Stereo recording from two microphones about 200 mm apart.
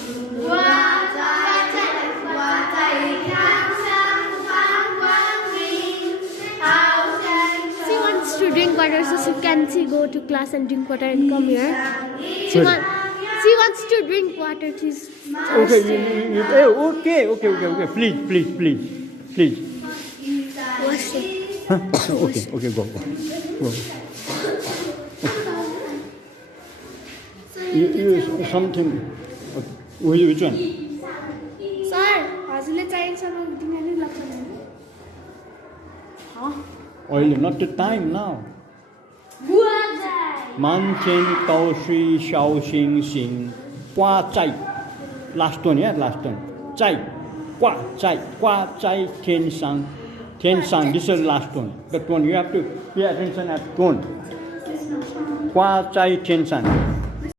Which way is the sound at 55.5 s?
10° right (ahead or behind).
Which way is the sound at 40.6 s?
30° right (ahead or behind).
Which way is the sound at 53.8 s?
15° right (ahead or behind).